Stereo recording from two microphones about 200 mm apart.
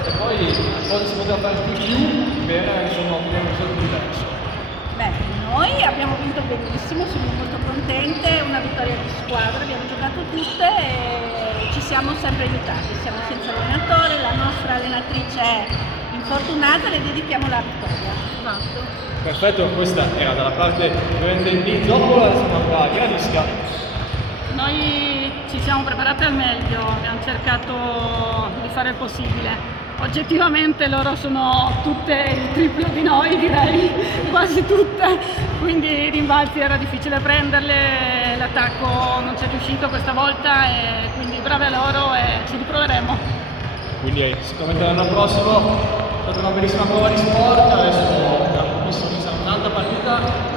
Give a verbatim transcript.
E poi cosa si poteva fare di più per insomma, ottenere un risultato diverso? Beh, noi abbiamo vinto benissimo, sono molto contente, una vittoria di squadra, abbiamo giocato tutte e ci siamo sempre aiutati, siamo senza allenatore, la nostra allenatrice è infortunata, le dedichiamo la vittoria. Esatto. Perfetto, questa era dalla parte di Zoppola, adesso la Gradisca. Noi ci siamo preparati al meglio, abbiamo cercato di fare il possibile. Oggettivamente loro sono tutte il triplo di noi, direi, quasi tutte, quindi i rimbalzi era difficile prenderle, l'attacco non ci è riuscito questa volta e quindi brave a loro e ci riproveremo. Quindi sicuramente l'anno prossimo è stata una bellissima prova di sport, adesso tra pochissimo ci sarà un'altra partita.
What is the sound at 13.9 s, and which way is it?
Speech, 30° left (ahead or behind).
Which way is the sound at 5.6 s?
25° left (ahead or behind).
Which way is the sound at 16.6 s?
25° left (ahead or behind).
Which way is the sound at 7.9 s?
25° left (ahead or behind).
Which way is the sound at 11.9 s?
30° left (ahead or behind).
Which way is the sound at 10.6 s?
25° left (ahead or behind).